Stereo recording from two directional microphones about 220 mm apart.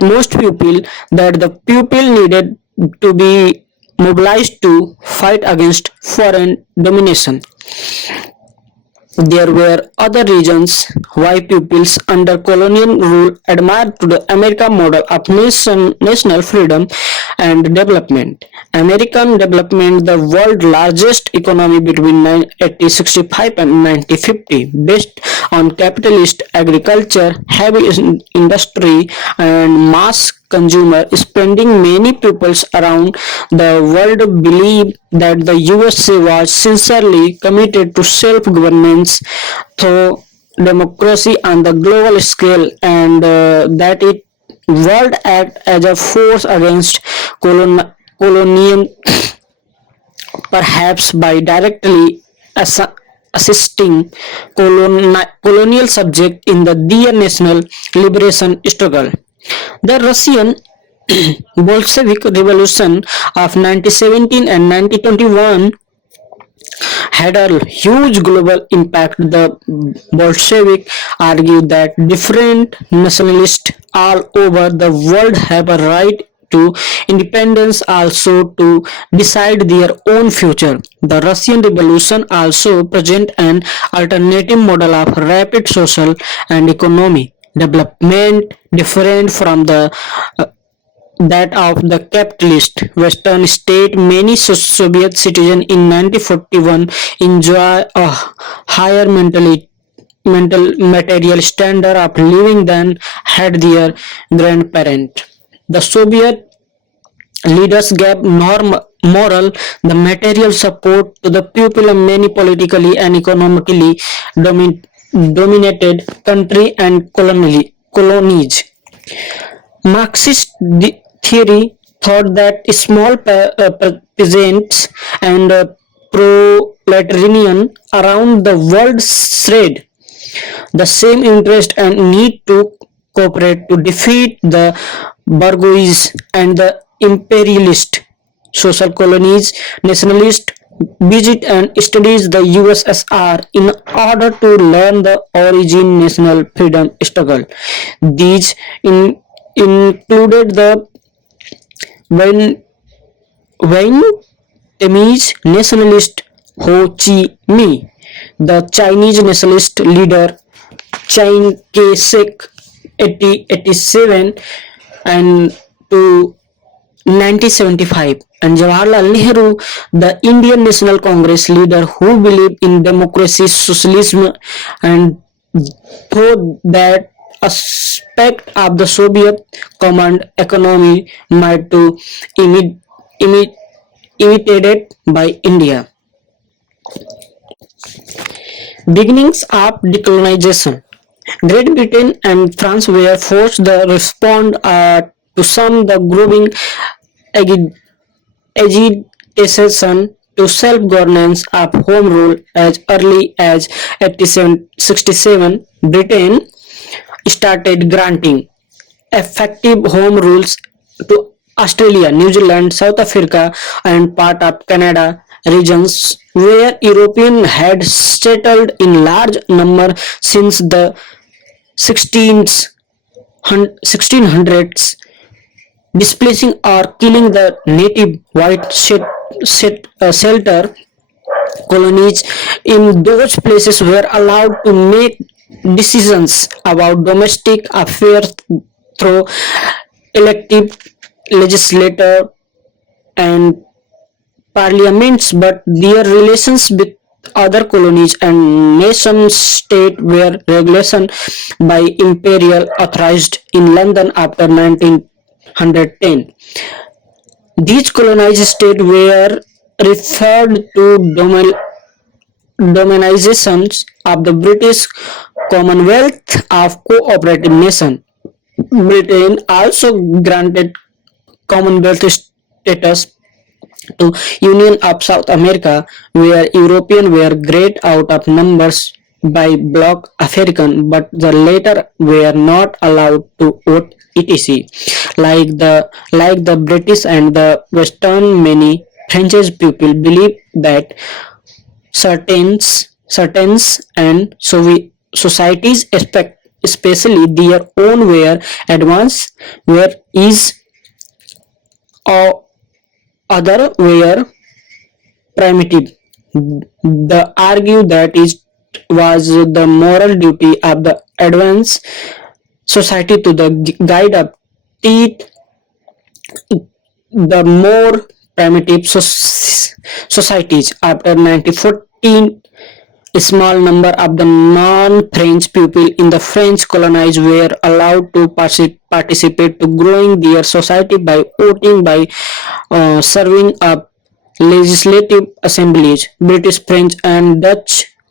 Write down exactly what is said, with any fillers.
most people that the people needed to be mobilized to fight against foreign domination. There were other reasons why peoples under colonial rule admired to the American model of nation, national freedom and development. American development, the world's largest economy between eighteen sixty-five and nineteen fifty, based on capitalist agriculture, heavy industry, and mass consumer spending. Many peoples around the world believe that the U S A was sincerely committed to self-governance through democracy on the global scale, and uh, that it would act as a force against colon colonial, perhaps by directly ass assisting colon colonial subject in the their national liberation struggle. The Russian Bolshevik Revolution of nineteen seventeen and nineteen twenty-one had a huge global impact. The Bolshevik argued that different nationalists all over the world have a right to independence, also to decide their own future. The Russian Revolution also present an alternative model of rapid social and economic development different from the uh, that of the capitalist Western state. Many Soviet citizens in nineteen forty-one enjoy a higher mentally mental material standard of living than had their grandparents. The Soviet leaders gave norm, moral, the material support to the people of many politically and economically domin, dominated country and colonially, colonies. Marxist theory thought that small peasants and uh, proletarian around the world shared the same interest and need to cooperate to defeat the bourgeoisie and the imperialist. Social colonies nationalist visit and studies the U S S R in order to learn the origin national freedom struggle. These in, included the when Vietnamese nationalist Ho Chi Minh, the Chinese nationalist leader Chiang Kai-shek eighteen eighty-seven and to nineteen seventy-five, and Jawaharlal Nehru, the Indian National Congress leader who believed in democracy, socialism, and thought that aspect of the Soviet command economy might to imit, imit, imitated by India. Beginnings of decolonization. Great Britain and France were forced to respond uh, to some the growing agi- agitation to self-governance of home rule as early as eighteen sixty-seven. Britain started granting effective home rules to Australia, New Zealand, South Africa, and part of Canada, regions where Europeans had settled in large number since the sixteenth hun- sixteen hundreds, displacing or killing the native white set, set, uh, shelter colonies in those places were allowed to make decisions about domestic affairs through elective legislature and parliaments, but their relations with other colonies and nation state were regulation by imperial authorized in London after nineteen ten. These colonized states were referred to domin- dominizations of the British Commonwealth of Cooperative Nations. Britain also granted Commonwealth status to Union of South America, where Europeans were great out of numbers by Bloc African, but the latter were not allowed to vote, et cetera. Like the like the British and the Western, many French people believe that certains, certains and Soviet societies, expect, especially their own, were advanced, where is or other were primitive. The argue that it was the moral duty of the advanced society to the guide of teach the more primitive soc- societies. After nineteen fourteen, a small number of the non-French people in the French colonies were allowed to partic- participate to growing their society by voting, by uh, serving up legislative assemblies. British, French, and Dutch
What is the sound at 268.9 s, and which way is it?
Speech, 45° left (ahead or behind).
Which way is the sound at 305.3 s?
40° left (ahead or behind).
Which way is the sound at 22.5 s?
45° left (ahead or behind).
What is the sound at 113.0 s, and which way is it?
Speech, 50° left (ahead or behind).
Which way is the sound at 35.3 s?
50° left (ahead or behind).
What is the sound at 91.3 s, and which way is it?
Speech, 50° left (ahead or behind).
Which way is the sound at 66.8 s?
50° left (ahead or behind).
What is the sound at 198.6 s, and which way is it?
Speech, 45° left (ahead or behind).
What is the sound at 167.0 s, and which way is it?
Speech, 45° left (ahead or behind).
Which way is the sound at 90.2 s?
50° left (ahead or behind).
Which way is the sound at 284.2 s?
40° left (ahead or behind).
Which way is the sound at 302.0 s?
40° left (ahead or behind).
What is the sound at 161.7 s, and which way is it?
Speech, 50° left (ahead or behind).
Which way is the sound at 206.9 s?
45° left (ahead or behind).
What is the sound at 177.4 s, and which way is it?
Speech, 45° left (ahead or behind).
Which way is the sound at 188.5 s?
25° left (ahead or behind).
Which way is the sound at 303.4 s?
40° left (ahead or behind).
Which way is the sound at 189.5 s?
50° left (ahead or behind).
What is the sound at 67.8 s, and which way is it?
Speech, 50° left (ahead or behind).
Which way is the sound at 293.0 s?
40° left (ahead or behind).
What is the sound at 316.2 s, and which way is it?
Chewing, 40° left (ahead or behind).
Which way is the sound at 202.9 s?
45° left (ahead or behind).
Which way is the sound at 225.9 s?
45° left (ahead or behind).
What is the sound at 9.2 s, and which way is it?
Speech, 50° left (ahead or behind).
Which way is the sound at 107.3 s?
50° left (ahead or behind).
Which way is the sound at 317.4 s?
40° left (ahead or behind).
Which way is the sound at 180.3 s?
45° left (ahead or behind).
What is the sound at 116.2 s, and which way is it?
Speech, 40° left (ahead or behind).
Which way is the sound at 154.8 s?
45° left (ahead or behind).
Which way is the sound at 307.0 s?
40° left (ahead or behind).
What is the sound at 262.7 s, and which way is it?
Speech, 40° left (ahead or behind).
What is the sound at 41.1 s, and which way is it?
Speech, 50° left (ahead or behind).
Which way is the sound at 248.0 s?
45° left (ahead or behind).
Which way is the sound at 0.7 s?
50° left (ahead or behind).